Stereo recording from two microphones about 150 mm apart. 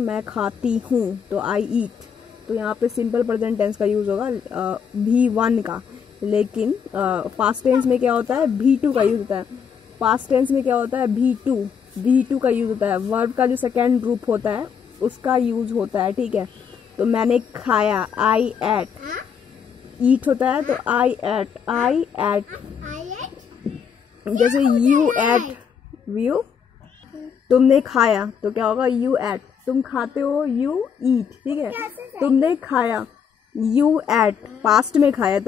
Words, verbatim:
मैं खाती हूँ तो आई ईट, तो यहाँ पे सिंपल प्रेजेंट टेंस का यूज होगा भी वन का। लेकिन पास्ट टेंस में क्या होता है, भी टू का यूज होता है। पास्ट टेंस में क्या होता है, भी टू भी टू का यूज होता है। वर्ब का जो सेकेंड ग्रुप होता है उसका यूज होता है, ठीक है। तो मैंने खाया, आई एट, ईट होता है तो आई एट, आई एट। जैसे यू एट, यू तुमने खाया तो क्या होगा, यू एट, तुम खाते हो, यू ईट, ठीक है। तुमने खाया, यू एट, पास्ट में खाया तो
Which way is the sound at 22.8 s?
50° right (ahead or behind).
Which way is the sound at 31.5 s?
15° right (ahead or behind).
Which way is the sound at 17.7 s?
5° right (ahead or behind).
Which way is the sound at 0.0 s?
10° right (ahead or behind).